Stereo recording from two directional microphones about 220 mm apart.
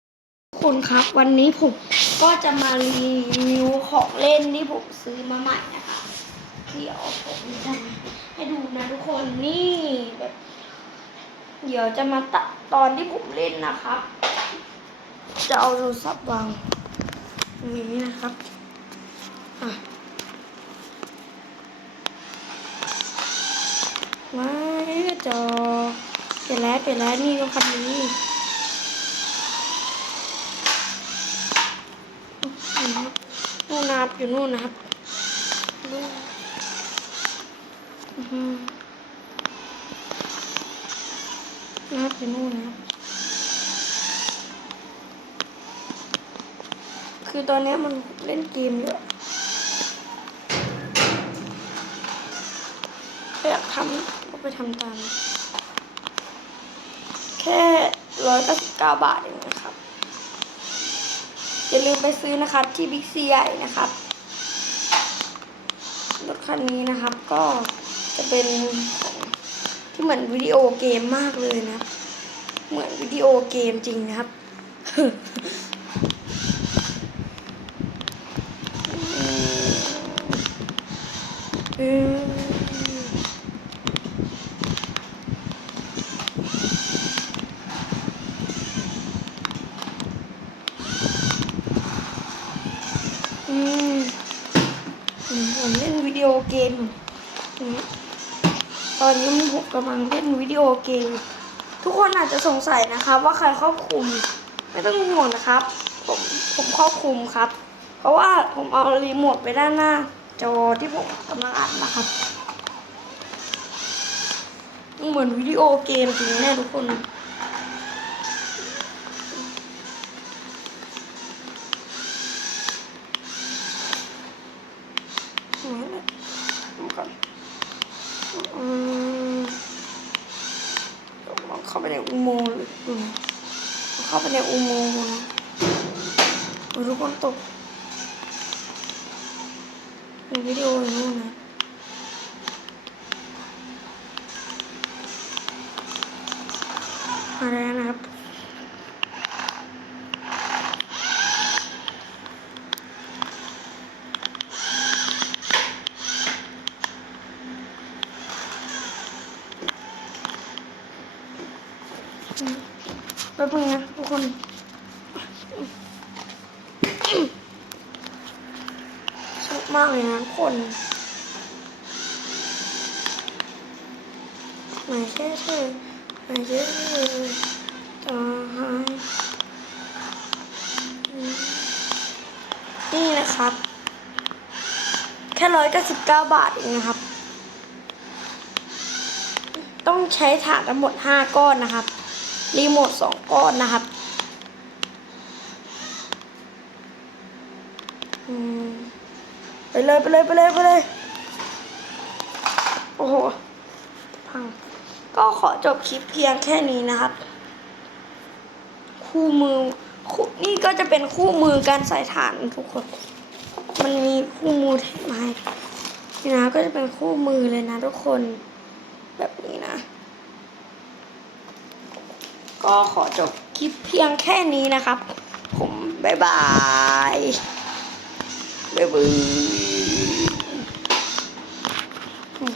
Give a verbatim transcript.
คุณครับวันนี้ผมก็จะมารีวิวของเล่นที่ผมซื้อมาใหม่นะคะเดี๋ยวผมจะให้ดูนะทุกคนนี่แบบเดี๋ยวจะมาตัดตอนที่ผมเล่นนะครับจะเอาโทรศัพท์วางตรงนี้นะครับอ่ะมาจอเปลี่ยนแล้วเปลี่ยนแล้วนี่ก็คันนี้นู่นนะครับอยู่นู่นนะครับนะครับอยู่นู่นนะครับคือตอนนี้มันเล่นเกมเยอะอยากทำก็ไปทำตามแค่ร้อยเก้าสิบเก้าบาทเองนะครับอย่าลืมไปซื้อนะครับที่บิ๊กซีใหญ่นะครับรถคันนี้นะครับก็จะเป็นของที่เหมือนวิดีโอเกมมากเลยนะเหมือนวิดีโอเกมจริงนะครับอืมผมเล่นวิดีโอเกมตอนนี้ผมกำลังเล่นวิดีโอเกมทุกคนอาจจะสงสัยนะครับว่าใครครอบคลุมไม่ต้องห่วงนะครับผมผมครอบคลุมครับเพราะว่าผมเอารีโมทไปด้านหน้าจอที่ผมกำลังอัดนะครับเหมือนวิดีโอเกมจริงแน่ทุกคนอืมเข้าไปในอุโมงค์ดูเข้าไปในอุโมงค์นะทุกคนตกในวิดีโอนู้นนะมาแล้วนะครับแป๊บนึงนะทุกคนชอบมากเลยนะทุกคนไม่ใช่ใช่ไม่ใช่เลยต่อหายนี่นะครับแค่ร้อยเก้าสิบเก้าบาทเองนะครับต้องใช้ถ่านทั้งหมดห้าก้อนนะครับรีโมทสองก้อนนะครับอืมไปเลยไปเลยไปเลยไปเลยโอ้โหพังก็ขอจบคลิปเพียงแค่นี้นะครับคู่มือนี่ก็จะเป็นคู่มือการใส่ถ่านทุกคนมันมีคู่มือแถมให้นี่นะก็จะเป็นคู่มือเลยนะทุกคนแบบนี้นะก็ขอจบคลิปเพียงแค่นี้นะครับผมบ๊ายบายบ๊ายบาย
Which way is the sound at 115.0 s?
10° right (ahead or behind).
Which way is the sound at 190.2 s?
20° right (ahead or behind).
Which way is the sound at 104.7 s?
15° right (ahead or behind).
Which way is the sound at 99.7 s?
10° right (ahead or behind).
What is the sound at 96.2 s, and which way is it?
A man's voice, 10° right (ahead or behind).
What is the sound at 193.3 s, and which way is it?
A woman's voice, 10° right (ahead or behind).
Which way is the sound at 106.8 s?
15° right (ahead or behind).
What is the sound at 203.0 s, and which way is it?
Speech, 5° right (ahead or behind).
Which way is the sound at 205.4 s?
5° right (ahead or behind).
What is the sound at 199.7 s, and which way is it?
A woman's voice, 15° right (ahead or behind).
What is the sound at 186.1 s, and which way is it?
A woman's voice, 10° right (ahead or behind).